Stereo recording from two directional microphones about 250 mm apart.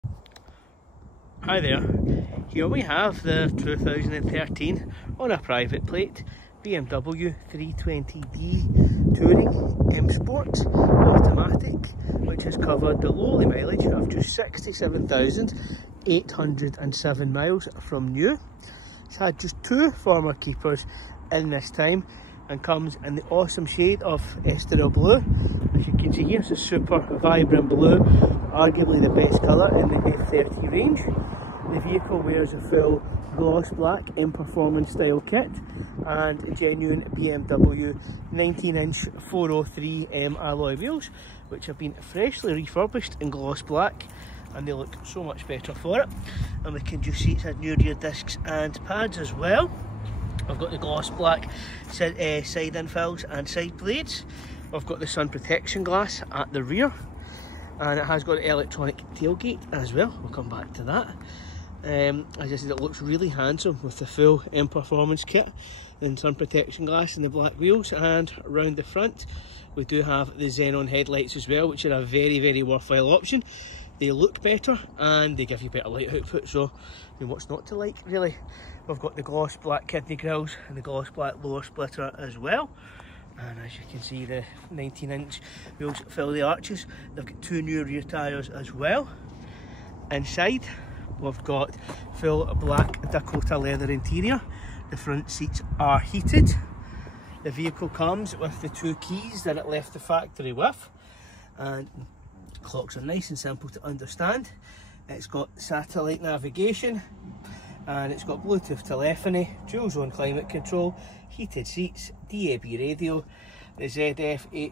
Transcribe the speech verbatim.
Hi there, here we have the two thousand thirteen on a private plate B M W three twenty D Touring M Sport Automatic, which has covered the lowly mileage of just sixty-seven thousand eight hundred seven miles from new. It's had just two former keepers in this time and comes in the awesome shade of Estoril Blue. As you can see here, it's a super vibrant blue, arguably the best colour in the F thirty range. The vehicle wears a full gloss black in performance style kit and a genuine B M W nineteen inch four oh three M alloy wheels, which have been freshly refurbished in gloss black, and they look so much better for it. And we can just see it's had new rear discs and pads as well. I've got the gloss black side, uh, side infills and side blades. I've got the sun protection glass at the rear, and it has got an electronic tailgate as well. We'll come back to that. Um, as I said, it looks really handsome with the full M Performance kit and sun protection glass and the black wheels. And around the front we do have the xenon headlights as well, which are a very very worthwhile option. They look better and they give you better light output, so I mean, what's not to like really? We've got the gloss black kidney grills and the gloss black lower splitter as well. And as you can see, the nineteen inch wheels fill the arches. They've got two new rear tyres as well. Inside we've got full black Dakota leather interior. The front seats are heated. The vehicle comes with the two keys that it left the factory with, and clocks are nice and simple to understand. It's got satellite navigation and it's got Bluetooth telephony, dual zone climate control, heated seats, D A B radio, the Z F eight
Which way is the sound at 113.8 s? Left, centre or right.
Centre.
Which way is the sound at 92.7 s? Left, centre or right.
Centre.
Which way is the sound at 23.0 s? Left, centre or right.
Centre.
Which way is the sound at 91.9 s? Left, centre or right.
Centre.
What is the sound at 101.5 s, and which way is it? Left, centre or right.
Speech, centre.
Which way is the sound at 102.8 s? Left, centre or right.
Centre.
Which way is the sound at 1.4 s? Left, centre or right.
Centre.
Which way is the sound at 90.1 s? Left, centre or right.
Centre.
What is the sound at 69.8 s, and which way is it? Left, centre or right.
Speech, left.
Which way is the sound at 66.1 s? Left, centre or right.
Left.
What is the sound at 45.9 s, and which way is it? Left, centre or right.
Speech, centre.